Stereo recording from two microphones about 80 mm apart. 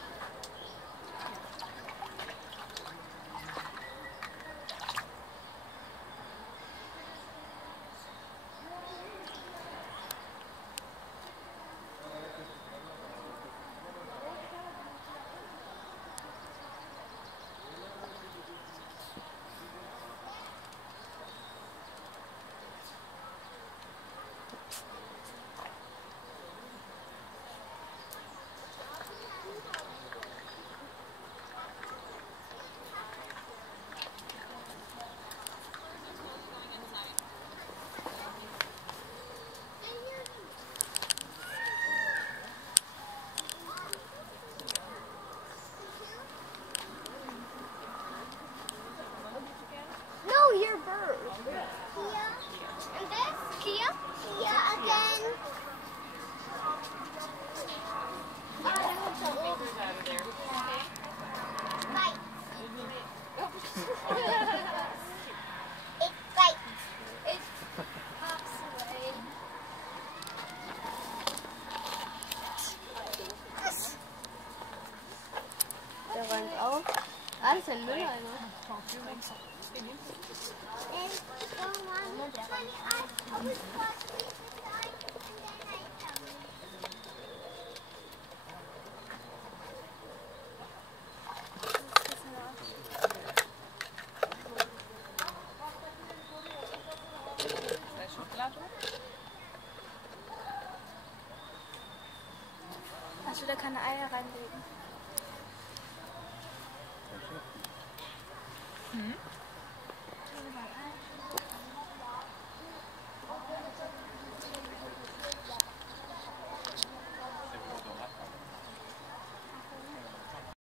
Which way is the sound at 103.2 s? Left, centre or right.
Left.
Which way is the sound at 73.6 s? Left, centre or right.
Right.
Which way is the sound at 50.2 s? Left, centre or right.
Right.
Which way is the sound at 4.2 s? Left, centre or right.
Centre.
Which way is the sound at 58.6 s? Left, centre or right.
Left.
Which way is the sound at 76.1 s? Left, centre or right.
Right.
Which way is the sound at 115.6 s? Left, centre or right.
Right.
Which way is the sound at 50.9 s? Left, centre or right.
Right.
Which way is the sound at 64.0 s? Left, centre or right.
Right.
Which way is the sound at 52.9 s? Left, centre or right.
Centre.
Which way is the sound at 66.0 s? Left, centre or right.
Right.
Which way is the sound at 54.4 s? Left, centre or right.
Left.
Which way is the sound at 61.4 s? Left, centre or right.
Centre.